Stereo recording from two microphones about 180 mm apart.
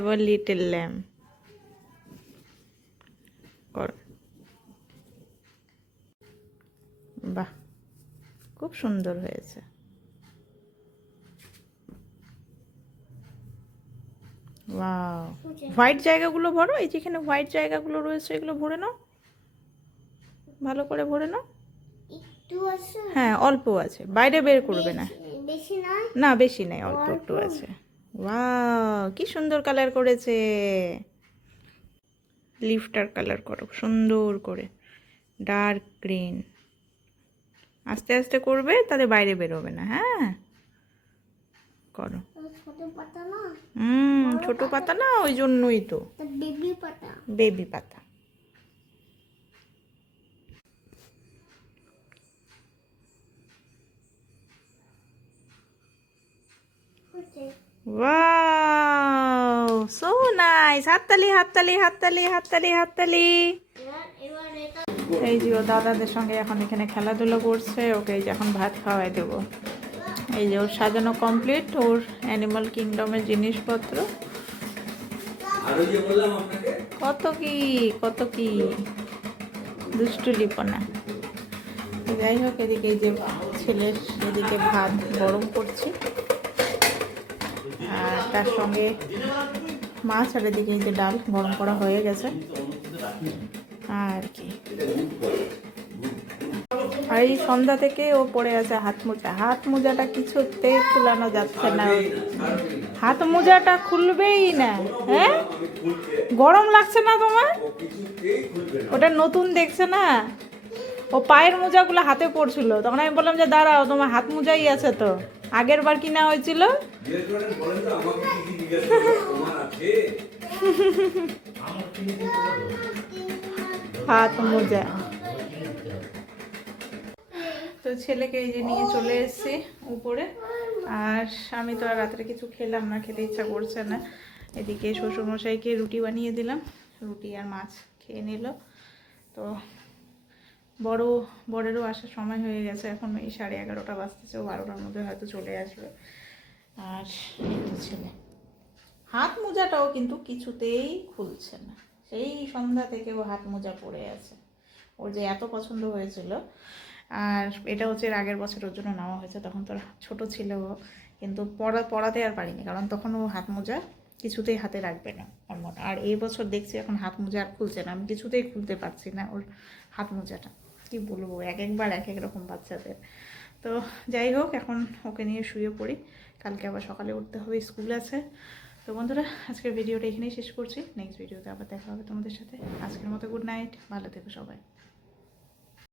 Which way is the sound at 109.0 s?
Centre (ahead or behind).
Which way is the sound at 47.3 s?
15° left (ahead or behind).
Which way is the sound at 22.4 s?
30° left (ahead or behind).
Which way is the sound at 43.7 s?
5° left (ahead or behind).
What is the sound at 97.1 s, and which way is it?
A woman's voice, 10° right (ahead or behind).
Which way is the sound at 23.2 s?
Centre (ahead or behind).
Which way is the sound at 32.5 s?
10° left (ahead or behind).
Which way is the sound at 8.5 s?
5° left (ahead or behind).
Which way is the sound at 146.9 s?
Centre (ahead or behind).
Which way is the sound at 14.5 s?
5° left (ahead or behind).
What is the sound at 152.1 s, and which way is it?
Speech, 25° right (ahead or behind).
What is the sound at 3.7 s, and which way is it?
Speech, centre (ahead or behind).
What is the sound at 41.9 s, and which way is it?
Speech, 5° left (ahead or behind).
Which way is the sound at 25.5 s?
50° left (ahead or behind).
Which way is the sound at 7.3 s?
5° left (ahead or behind).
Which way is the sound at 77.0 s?
Centre (ahead or behind).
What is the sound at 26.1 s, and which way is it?
Speech, centre (ahead or behind).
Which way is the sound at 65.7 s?
15° right (ahead or behind).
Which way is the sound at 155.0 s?
30° right (ahead or behind).